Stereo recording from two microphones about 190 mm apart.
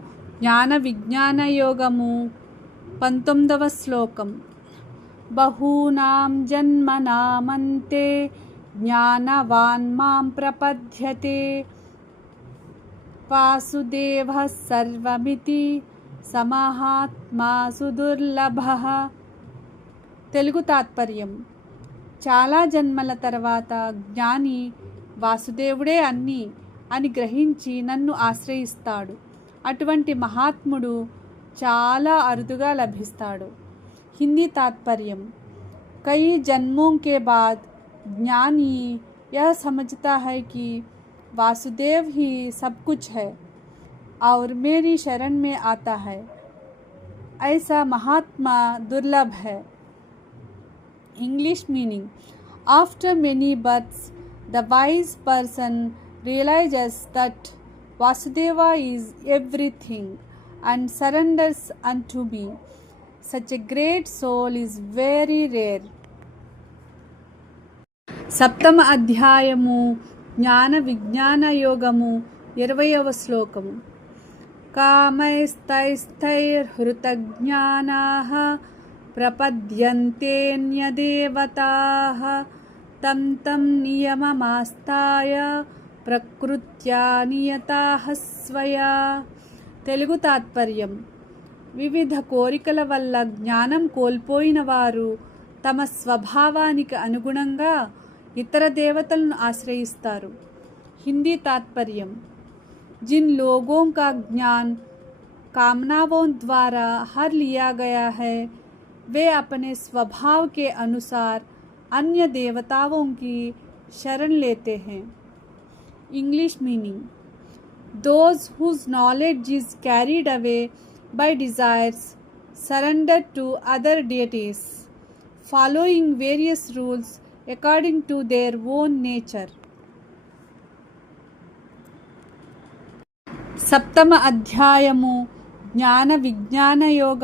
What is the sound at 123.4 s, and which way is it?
A woman's voice, 40° right (ahead or behind).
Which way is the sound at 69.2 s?
10° right (ahead or behind).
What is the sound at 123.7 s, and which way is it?
Speech, 20° right (ahead or behind).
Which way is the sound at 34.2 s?
20° right (ahead or behind).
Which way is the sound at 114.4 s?
15° right (ahead or behind).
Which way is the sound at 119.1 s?
15° right (ahead or behind).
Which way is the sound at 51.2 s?
25° right (ahead or behind).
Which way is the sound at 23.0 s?
10° right (ahead or behind).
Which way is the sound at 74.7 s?
10° right (ahead or behind).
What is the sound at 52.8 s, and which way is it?
A woman's voice, 25° right (ahead or behind).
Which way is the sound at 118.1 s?
45° right (ahead or behind).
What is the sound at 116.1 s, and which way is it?
Speech, 5° right (ahead or behind).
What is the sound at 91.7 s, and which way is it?
A woman's voice, 10° right (ahead or behind).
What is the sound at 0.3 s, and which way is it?
Speech, 10° left (ahead or behind).